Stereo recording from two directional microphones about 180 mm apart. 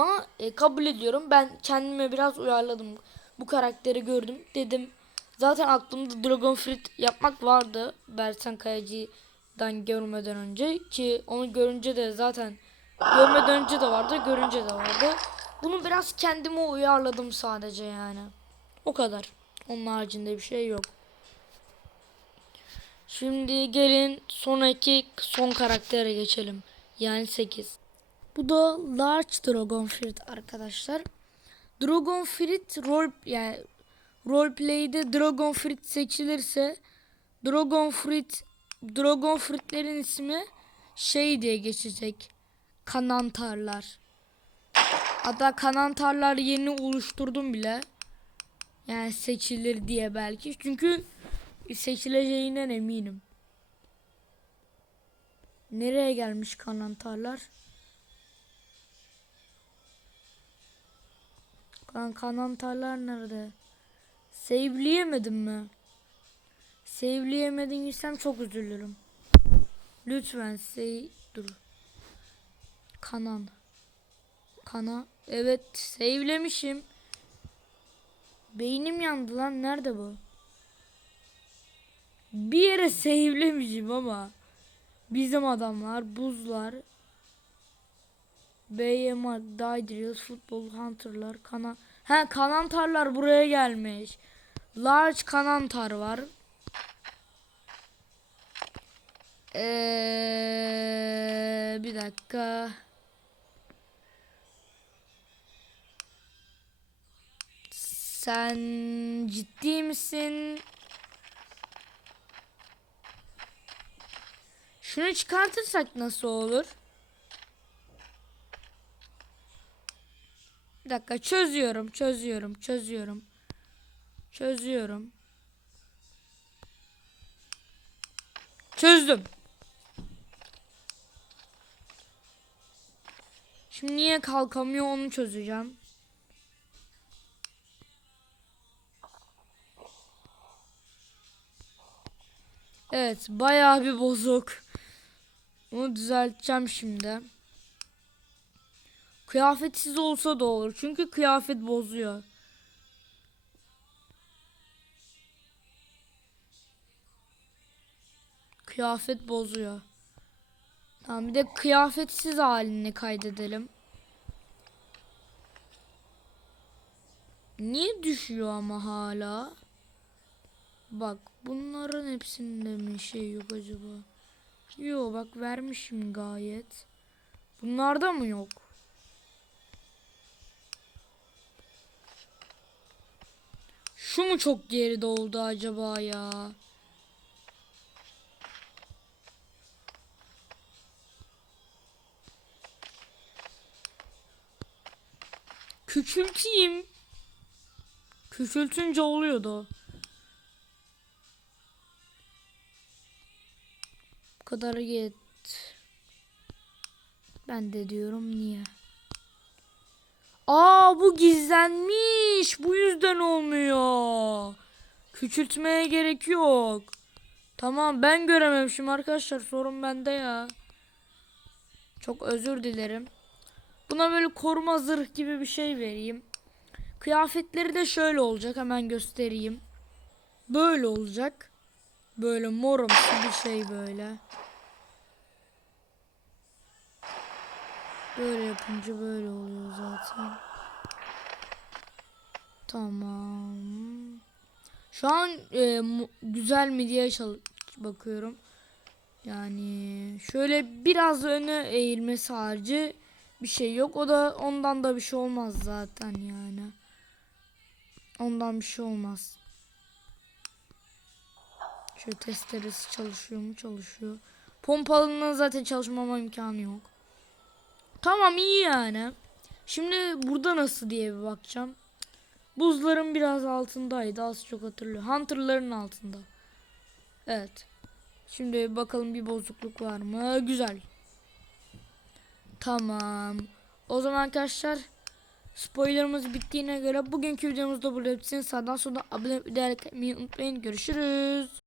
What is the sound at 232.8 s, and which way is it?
Speech, 40° right (ahead or behind).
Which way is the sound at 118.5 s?
40° right (ahead or behind).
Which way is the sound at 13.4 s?
30° right (ahead or behind).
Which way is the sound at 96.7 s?
40° right (ahead or behind).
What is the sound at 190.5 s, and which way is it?
Music, 45° right (ahead or behind).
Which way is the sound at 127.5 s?
40° right (ahead or behind).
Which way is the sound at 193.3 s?
40° right (ahead or behind).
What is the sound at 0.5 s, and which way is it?
A woman's voice, centre (ahead or behind).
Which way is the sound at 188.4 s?
40° right (ahead or behind).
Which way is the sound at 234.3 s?
40° right (ahead or behind).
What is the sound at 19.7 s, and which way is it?
A woman's voice, 5° left (ahead or behind).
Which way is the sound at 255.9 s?
10° right (ahead or behind).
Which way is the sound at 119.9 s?
40° right (ahead or behind).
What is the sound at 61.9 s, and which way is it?
Speech, 10° left (ahead or behind).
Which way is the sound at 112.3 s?
40° right (ahead or behind).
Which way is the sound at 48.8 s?
Centre (ahead or behind).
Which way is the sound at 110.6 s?
40° right (ahead or behind).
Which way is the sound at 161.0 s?
5° right (ahead or behind).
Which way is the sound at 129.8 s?
45° right (ahead or behind).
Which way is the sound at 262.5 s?
10° right (ahead or behind).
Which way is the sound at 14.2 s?
45° right (ahead or behind).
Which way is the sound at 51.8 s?
10° left (ahead or behind).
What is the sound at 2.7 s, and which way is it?
Speech, 40° right (ahead or behind).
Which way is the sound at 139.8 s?
40° right (ahead or behind).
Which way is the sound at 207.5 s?
Centre (ahead or behind).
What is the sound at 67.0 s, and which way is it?
Speech, 10° left (ahead or behind).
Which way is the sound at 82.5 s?
10° left (ahead or behind).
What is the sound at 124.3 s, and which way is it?
A woman's voice, 5° right (ahead or behind).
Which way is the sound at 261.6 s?
40° right (ahead or behind).